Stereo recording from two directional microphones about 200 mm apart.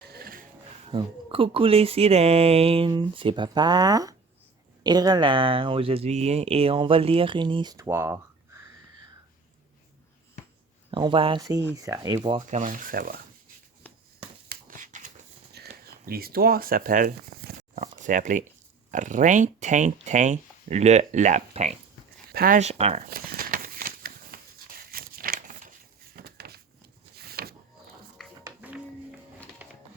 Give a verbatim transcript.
Oh. Coucou les sirènes, c'est papa et Roland aujourd'hui et on va lire une histoire. On va essayer ça et voir comment ça va. L'histoire s'appelle, non, c'est appelé Rin-Tin-Tin le lapin. Page un.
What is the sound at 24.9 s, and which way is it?
Crumpling, 45° right (ahead or behind).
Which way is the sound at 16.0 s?
50° right (ahead or behind).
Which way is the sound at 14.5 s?
50° right (ahead or behind).